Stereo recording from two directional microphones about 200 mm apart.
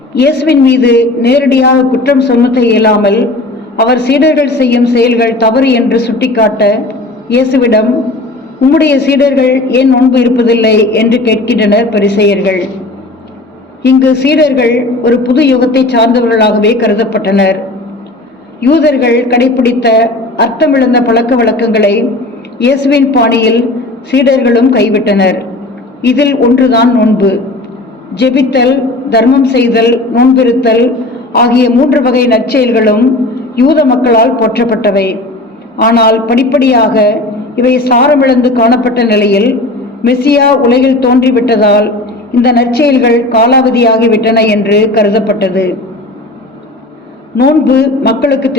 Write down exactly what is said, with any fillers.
இயேசுவின் மீது நேரடியாக குற்றம் சுமத்த இயலாமல் அவர் சீடர்கள் செய்யும் செயல்கள் தவறு என்று சுட்டிக்காட்ட இயேசுவிடம், உம்முடைய சீடர்கள் ஏன் நோன்பு இருப்பதில்லை என்று கேட்கின்றனர் பரிசேயர்கள். இங்கு சீடர்கள் ஒரு புது யுகத்தை சார்ந்தவர்களாகவே கருதப்பட்டனர். யூதர்கள் கடைபிடித்த அர்த்தமிழந்த பழக்க வழக்கங்களை இயேசுவின் பாணியில் சீடர்களும் கைவிட்டனர். இதில் ஒன்றுதான் நோன்பு. ஜெபித்தல், தர்மம் செய்தல், நோன்பிருத்தல் ஆகிய மூன்று வகை நற்செயல்களும் யூத மக்களால் போற்றப்பட்டவை. ஆனால் படிப்படியாக இவை சாரமிழந்து காணப்பட்ட நிலையில் மெசியா உலகில் தோன்றிவிட்டதால் இந்த நற்செயல்கள் காலாவதியாகிவிட்டன என்று கருதப்பட்டது. நோன்பு மக்களுக்கு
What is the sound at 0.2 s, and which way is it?
A man's voice, 55° left (ahead or behind).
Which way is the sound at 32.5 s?
50° left (ahead or behind).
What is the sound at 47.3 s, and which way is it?
A woman's voice, 55° left (ahead or behind).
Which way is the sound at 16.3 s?
55° left (ahead or behind).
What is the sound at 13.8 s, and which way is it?
A man's voice, 55° left (ahead or behind).